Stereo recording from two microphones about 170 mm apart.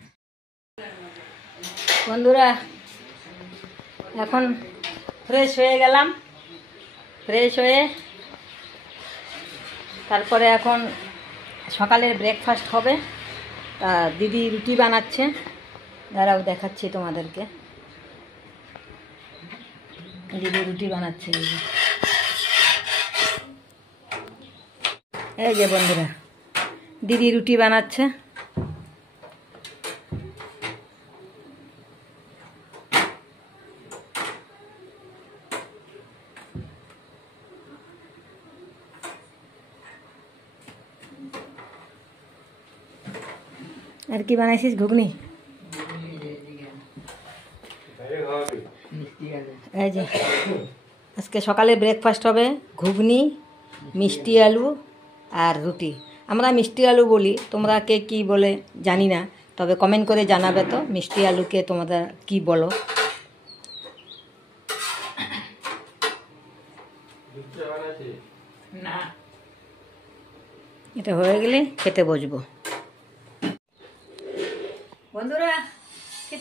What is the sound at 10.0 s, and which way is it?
A woman's voice, 15° right (ahead or behind).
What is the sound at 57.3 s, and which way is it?
Speech, centre (ahead or behind).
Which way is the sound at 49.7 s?
Centre (ahead or behind).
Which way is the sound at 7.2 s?
10° right (ahead or behind).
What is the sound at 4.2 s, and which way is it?
A woman's voice, 10° right (ahead or behind).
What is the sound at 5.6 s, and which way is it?
A woman's voice, 5° right (ahead or behind).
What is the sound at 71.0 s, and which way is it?
Speech, 5° right (ahead or behind).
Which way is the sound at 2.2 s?
Centre (ahead or behind).